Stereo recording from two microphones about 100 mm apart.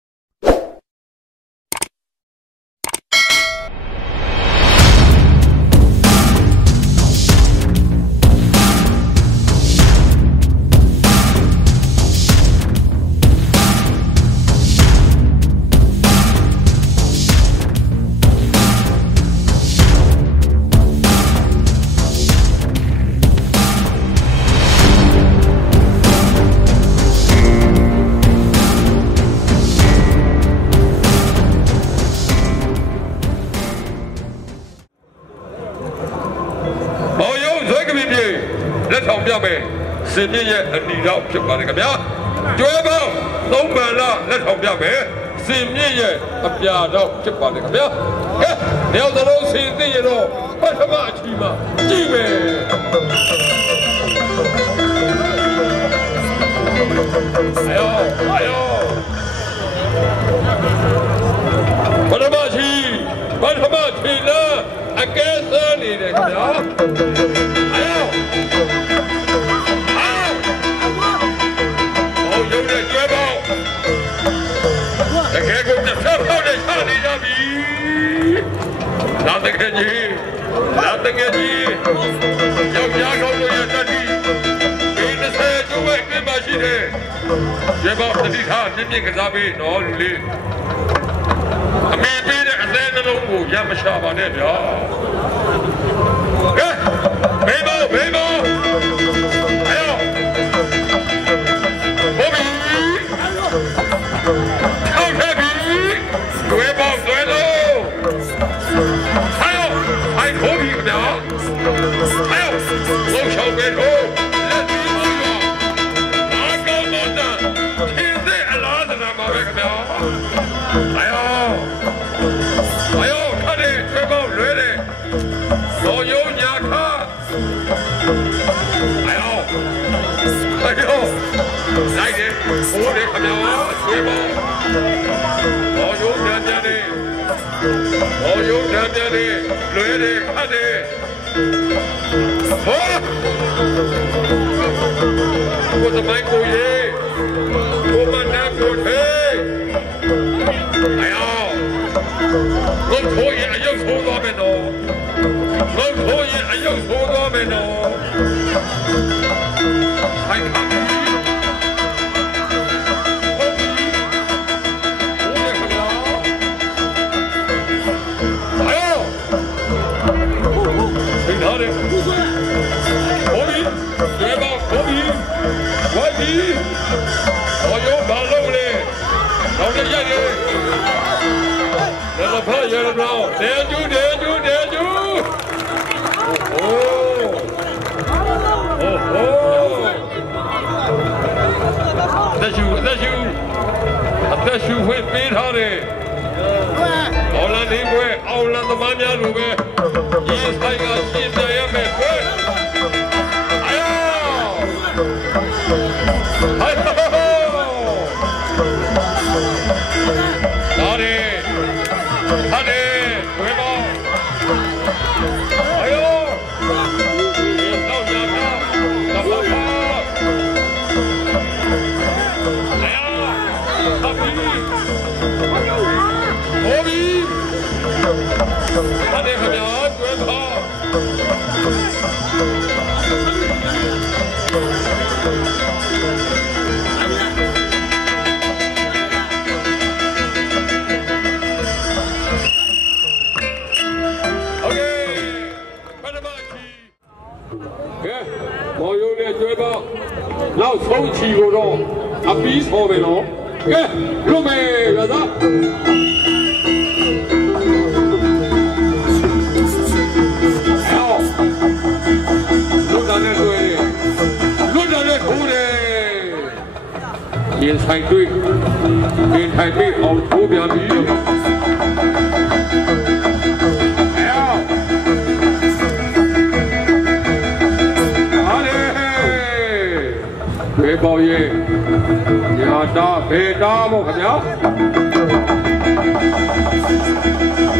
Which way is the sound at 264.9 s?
30° right (ahead or behind).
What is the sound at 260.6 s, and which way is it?
Music, 60° right (ahead or behind).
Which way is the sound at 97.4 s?
Centre (ahead or behind).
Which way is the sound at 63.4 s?
10° left (ahead or behind).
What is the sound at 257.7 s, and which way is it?
Music, 50° right (ahead or behind).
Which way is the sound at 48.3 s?
5° left (ahead or behind).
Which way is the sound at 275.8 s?
15° left (ahead or behind).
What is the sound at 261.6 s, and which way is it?
Music, 25° right (ahead or behind).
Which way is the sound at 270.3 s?
10° right (ahead or behind).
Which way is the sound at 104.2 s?
5° right (ahead or behind).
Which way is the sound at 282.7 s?
5° right (ahead or behind).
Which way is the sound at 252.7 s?
10° right (ahead or behind).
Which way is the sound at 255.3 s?
40° right (ahead or behind).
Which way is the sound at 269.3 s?
5° right (ahead or behind).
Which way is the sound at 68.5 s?
Centre (ahead or behind).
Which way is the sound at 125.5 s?
20° left (ahead or behind).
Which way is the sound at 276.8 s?
10° right (ahead or behind).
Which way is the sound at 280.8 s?
5° right (ahead or behind).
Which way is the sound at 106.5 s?
5° right (ahead or behind).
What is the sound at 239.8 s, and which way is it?
Music, 5° left (ahead or behind).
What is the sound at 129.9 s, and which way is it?
Speech, 15° left (ahead or behind).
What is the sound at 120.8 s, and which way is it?
Speech, 20° left (ahead or behind).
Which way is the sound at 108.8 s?
5° right (ahead or behind).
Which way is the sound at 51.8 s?
5° left (ahead or behind).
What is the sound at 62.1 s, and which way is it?
Music, 10° left (ahead or behind).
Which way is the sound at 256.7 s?
15° right (ahead or behind).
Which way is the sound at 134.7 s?
15° left (ahead or behind).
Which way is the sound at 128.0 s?
20° left (ahead or behind).